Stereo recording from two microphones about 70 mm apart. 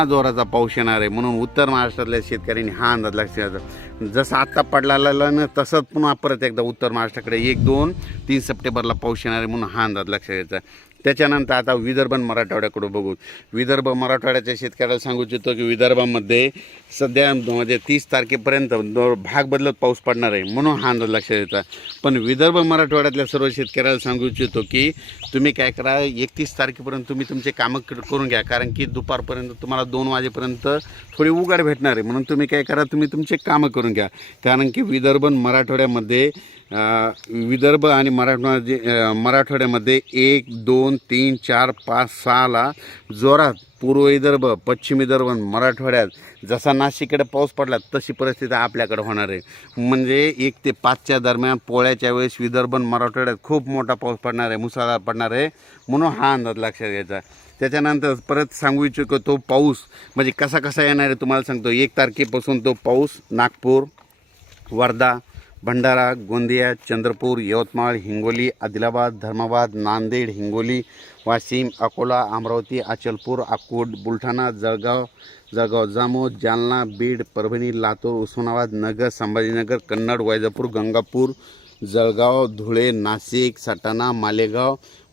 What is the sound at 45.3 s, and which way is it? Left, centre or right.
Speech, right.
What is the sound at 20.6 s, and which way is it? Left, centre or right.
Speech, right.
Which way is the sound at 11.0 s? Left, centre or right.
Right.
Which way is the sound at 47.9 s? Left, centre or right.
Right.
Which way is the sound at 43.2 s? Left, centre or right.
Right.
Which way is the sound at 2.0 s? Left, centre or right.
Right.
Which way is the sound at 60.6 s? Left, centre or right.
Right.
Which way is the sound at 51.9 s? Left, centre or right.
Right.